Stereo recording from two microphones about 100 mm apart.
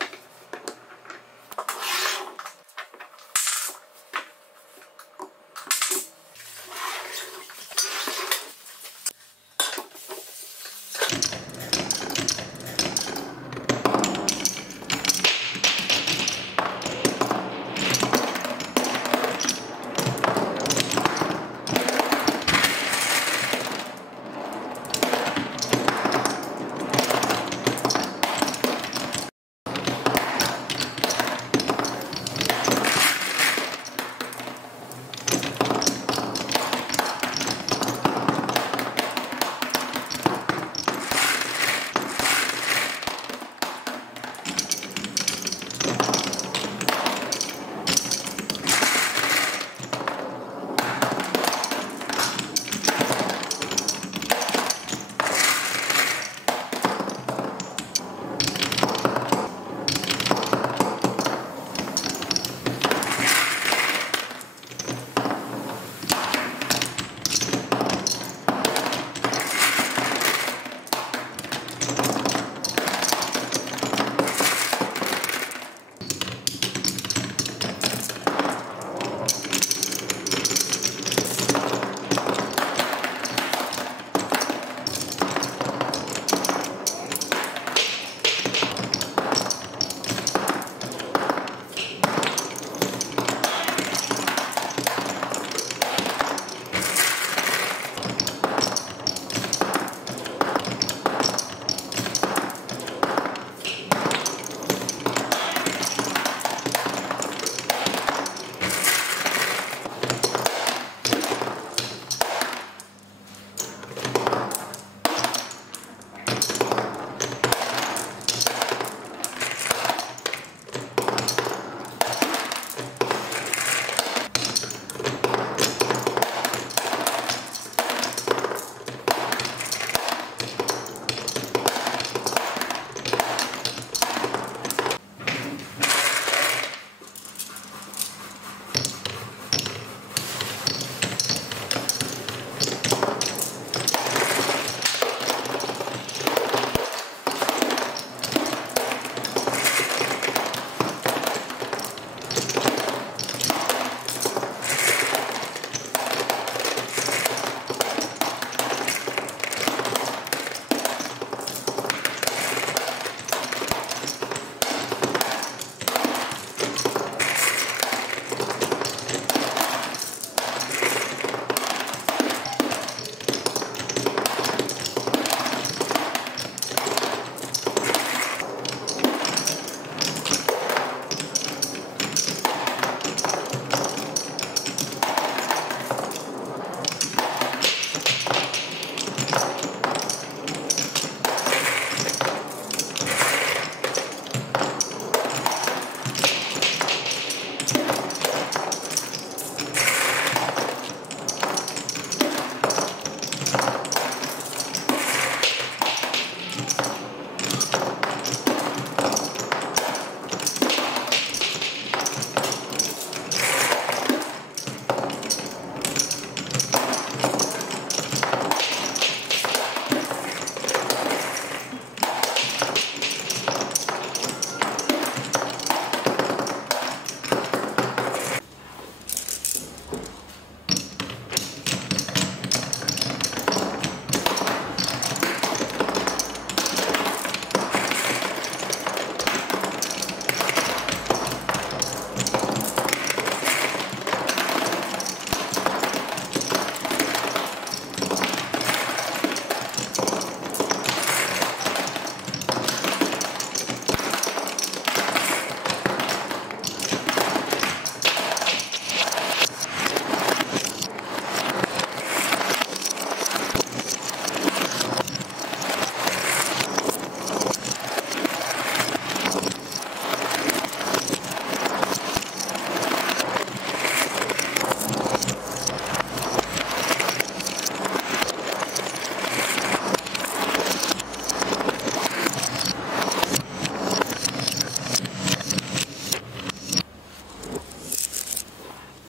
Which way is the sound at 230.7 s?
5° left (ahead or behind).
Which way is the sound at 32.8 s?
25° left (ahead or behind).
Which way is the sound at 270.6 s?
5° right (ahead or behind).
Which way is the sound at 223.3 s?
Centre (ahead or behind).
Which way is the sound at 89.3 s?
5° left (ahead or behind).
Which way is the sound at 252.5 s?
5° left (ahead or behind).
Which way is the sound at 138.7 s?
5° left (ahead or behind).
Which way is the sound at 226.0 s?
5° left (ahead or behind).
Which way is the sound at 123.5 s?
20° left (ahead or behind).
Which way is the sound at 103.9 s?
Centre (ahead or behind).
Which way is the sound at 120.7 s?
Centre (ahead or behind).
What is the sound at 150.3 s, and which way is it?
Tap, 5° left (ahead or behind).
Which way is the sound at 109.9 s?
Centre (ahead or behind).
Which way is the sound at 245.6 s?
5° left (ahead or behind).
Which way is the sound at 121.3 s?
Centre (ahead or behind).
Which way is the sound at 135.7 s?
30° left (ahead or behind).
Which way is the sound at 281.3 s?
10° right (ahead or behind).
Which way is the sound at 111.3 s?
Centre (ahead or behind).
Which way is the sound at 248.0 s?
5° left (ahead or behind).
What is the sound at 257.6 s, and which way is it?
Tap, centre (ahead or behind).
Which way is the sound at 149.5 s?
30° left (ahead or behind).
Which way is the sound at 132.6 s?
Centre (ahead or behind).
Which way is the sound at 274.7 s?
Centre (ahead or behind).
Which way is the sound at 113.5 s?
Centre (ahead or behind).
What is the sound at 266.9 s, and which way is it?
Vehicle, centre (ahead or behind).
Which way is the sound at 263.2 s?
Centre (ahead or behind).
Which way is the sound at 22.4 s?
30° left (ahead or behind).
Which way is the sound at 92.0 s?
Centre (ahead or behind).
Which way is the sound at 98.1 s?
5° left (ahead or behind).